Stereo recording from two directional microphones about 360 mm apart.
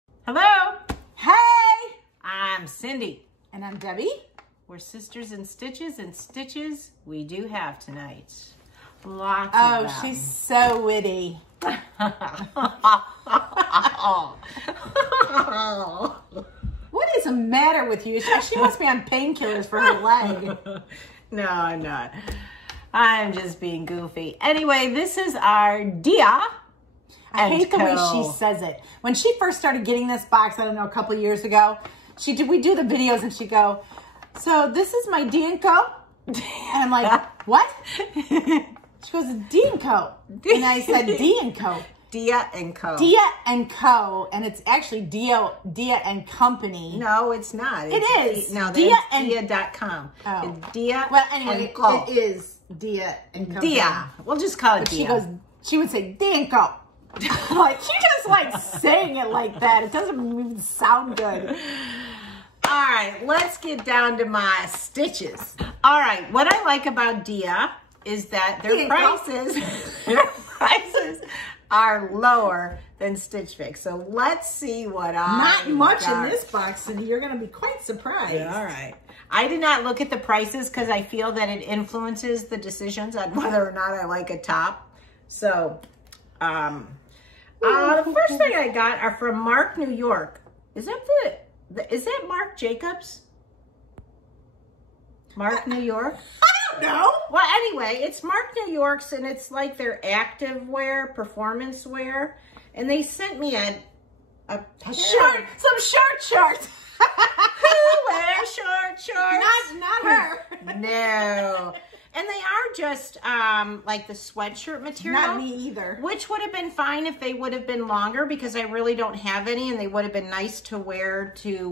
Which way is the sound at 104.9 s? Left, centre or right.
Centre.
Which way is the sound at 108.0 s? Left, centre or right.
Centre.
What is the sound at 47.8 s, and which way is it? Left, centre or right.
A child's voice, centre.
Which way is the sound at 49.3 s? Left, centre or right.
Centre.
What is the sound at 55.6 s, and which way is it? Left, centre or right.
A child's voice, centre.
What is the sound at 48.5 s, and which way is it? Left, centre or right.
Speech, centre.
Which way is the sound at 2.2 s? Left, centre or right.
Centre.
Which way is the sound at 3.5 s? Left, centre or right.
Centre.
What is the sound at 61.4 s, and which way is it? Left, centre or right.
Speech, centre.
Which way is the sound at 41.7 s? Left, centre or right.
Centre.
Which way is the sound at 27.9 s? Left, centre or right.
Centre.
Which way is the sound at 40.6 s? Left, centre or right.
Centre.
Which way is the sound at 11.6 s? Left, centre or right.
Centre.